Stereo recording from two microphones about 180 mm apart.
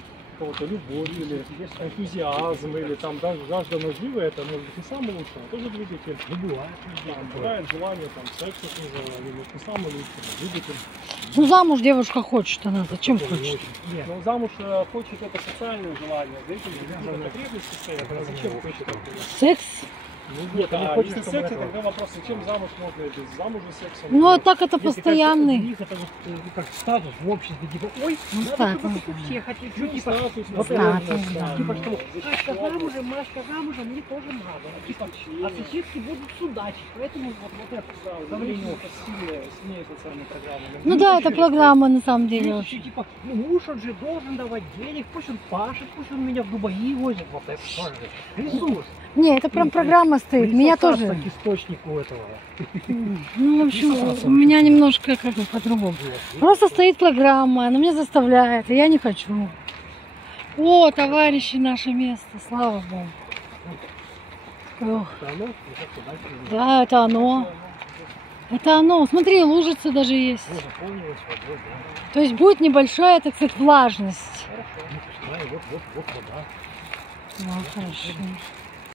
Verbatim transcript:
какого-то любовь или энтузиазм, или там даже жажда наживы, это может быть не самое лучшее, тоже двигатель. Бывает, бывает желание там секса, или не самый лучший двигатель. Ну замуж девушка хочет, она зачем это хочет? Нет, ну замуж хочет это социальное желание, за этим потребности стоят, она зачем хочет это? Секс? Ну, нет, а хочется секса, тогда вопрос, зачем замуж можно без замужа секса? Ну а так это постоянный. У них это вот как статус в обществе, типа, ой, ну статус. Все хотят, ну статус, вот это, типа что, Машка замужем, Машка замужем, мне тоже надо. Типа, а соседки будут судачить, поэтому вот, вот это давление, это сильная, сильнее социальная программа. Ну да, это программа на самом деле вообще. Типа, ну муж он же должен давать денег, пусть он пашет, пусть он меня в Дубаи возит, вот это тоже. Ресурс. Не, это прям программа стоит. Меня тоже. К источнику этого. Ну, в общем, у меня немножко как бы по-другому. Просто стоит программа, она меня заставляет, и я не хочу. О, товарищи, наше место, слава Богу. Ох. Да, это оно. Это оно. Смотри, лужица даже есть. То есть будет небольшая, так сказать, влажность. Вот, вот, вот вода. Ну, хорошо.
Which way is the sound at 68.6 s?
10° right (ahead or behind).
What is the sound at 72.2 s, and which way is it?
Speech, centre (ahead or behind).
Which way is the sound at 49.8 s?
5° left (ahead or behind).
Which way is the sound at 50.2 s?
20° left (ahead or behind).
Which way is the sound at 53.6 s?
Centre (ahead or behind).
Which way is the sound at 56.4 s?
10° left (ahead or behind).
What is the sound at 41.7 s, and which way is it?
Speech, 10° right (ahead or behind).